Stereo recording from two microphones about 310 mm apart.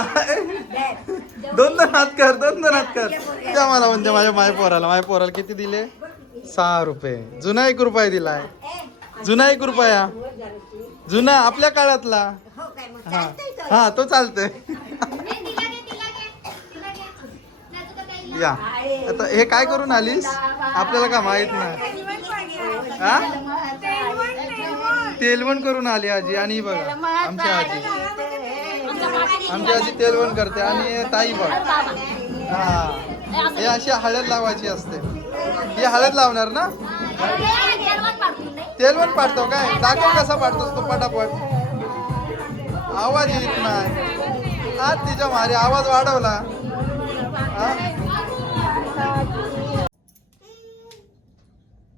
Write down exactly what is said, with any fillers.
दोन दोन हात कर दोन दोन हात कर. त्या मला म्हणजे माझ्या माय पोराला माझ्या पोराला किती दिले? सहा रुपये. जुना एक रुपया दिलाय. जुना एक रुपया जुना आपल्या काळातला. हा हा तो चालतोय. या आता हे काय करून आलीस? आपल्याला का माहित नाही. हा तेलवण करून आली आजी. आणि बघा आमची आजी आमची आजी तेलवण करते. आणि ताई बघ हा हे अशी हळद लावायची असते. ही हळद लावणार ना? तेलवण पाडतो काय? दाखव कसा पाडतोस तू पटापट. आवाज येत नाही. आज तिच्या मारे आवाज वाढवला.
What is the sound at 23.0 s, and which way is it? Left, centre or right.
A woman's voice, centre.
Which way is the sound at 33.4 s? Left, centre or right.
Centre.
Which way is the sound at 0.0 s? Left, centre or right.
Centre.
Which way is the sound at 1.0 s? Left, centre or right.
Centre.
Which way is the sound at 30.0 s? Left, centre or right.
Centre.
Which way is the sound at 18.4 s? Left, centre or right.
Centre.